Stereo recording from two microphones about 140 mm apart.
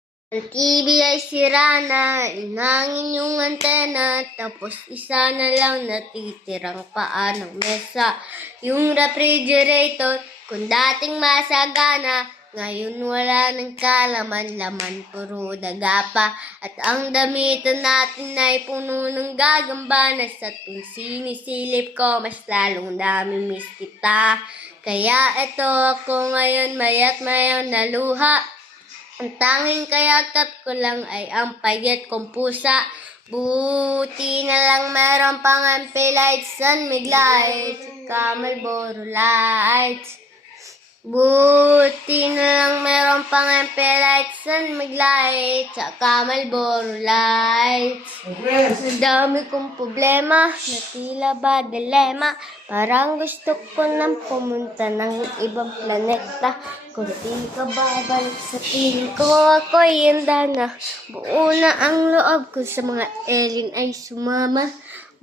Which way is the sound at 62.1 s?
10° right (ahead or behind).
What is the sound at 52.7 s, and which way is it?
Child singing, 15° right (ahead or behind).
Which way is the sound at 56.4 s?
Centre (ahead or behind).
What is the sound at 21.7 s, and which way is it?
Child singing, 10° right (ahead or behind).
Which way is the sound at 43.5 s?
10° right (ahead or behind).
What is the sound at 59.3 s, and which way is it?
Child singing, centre (ahead or behind).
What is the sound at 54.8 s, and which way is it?
A woman's voice, 15° right (ahead or behind).